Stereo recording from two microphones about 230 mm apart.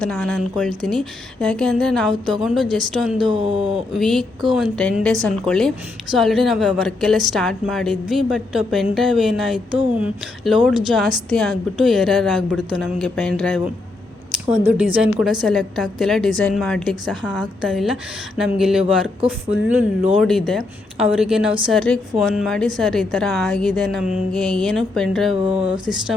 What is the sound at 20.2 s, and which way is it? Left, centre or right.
A woman's voice, centre.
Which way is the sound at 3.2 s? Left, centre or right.
Right.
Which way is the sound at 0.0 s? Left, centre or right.
Centre.